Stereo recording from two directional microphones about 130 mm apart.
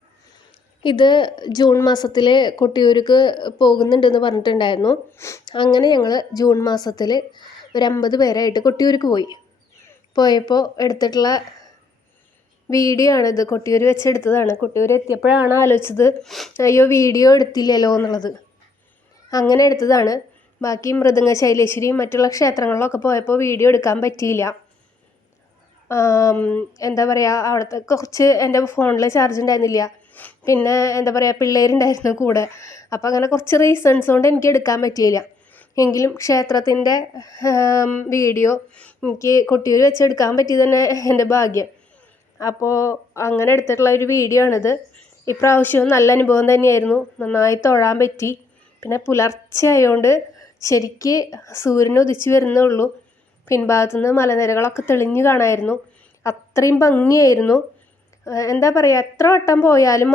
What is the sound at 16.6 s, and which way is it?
A woman's voice, 20° left (ahead or behind).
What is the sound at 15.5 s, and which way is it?
A woman's voice, 20° left (ahead or behind).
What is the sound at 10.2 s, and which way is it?
A woman's voice, 30° left (ahead or behind).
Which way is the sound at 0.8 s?
35° left (ahead or behind).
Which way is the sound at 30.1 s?
15° left (ahead or behind).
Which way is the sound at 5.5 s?
35° left (ahead or behind).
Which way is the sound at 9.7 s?
20° left (ahead or behind).